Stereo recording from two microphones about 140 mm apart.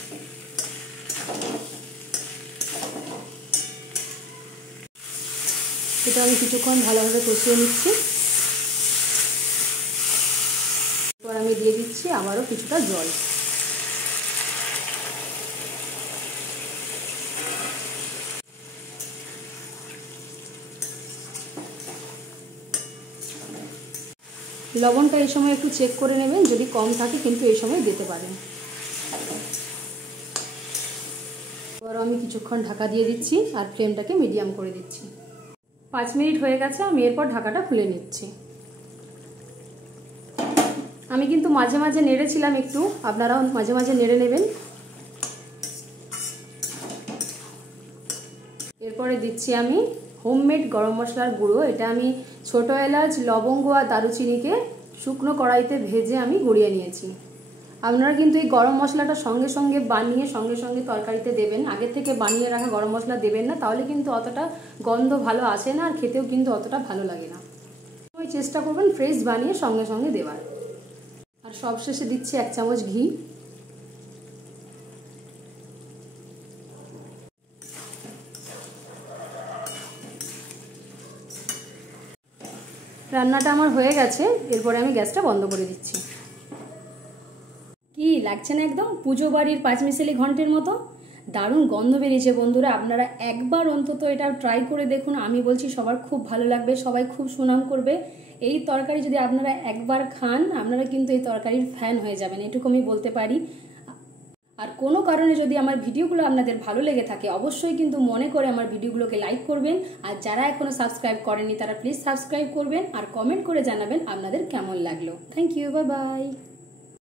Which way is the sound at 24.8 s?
45° right (ahead or behind).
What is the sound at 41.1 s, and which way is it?
A woman's voice, 10° right (ahead or behind).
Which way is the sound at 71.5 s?
35° right (ahead or behind).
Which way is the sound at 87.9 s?
45° right (ahead or behind).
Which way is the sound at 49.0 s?
20° right (ahead or behind).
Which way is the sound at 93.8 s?
45° right (ahead or behind).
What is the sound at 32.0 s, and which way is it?
A woman's voice, 30° right (ahead or behind).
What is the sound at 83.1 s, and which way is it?
Speech, 15° right (ahead or behind).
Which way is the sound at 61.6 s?
35° right (ahead or behind).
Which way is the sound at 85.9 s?
15° right (ahead or behind).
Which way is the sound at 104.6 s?
45° right (ahead or behind).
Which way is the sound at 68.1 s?
20° right (ahead or behind).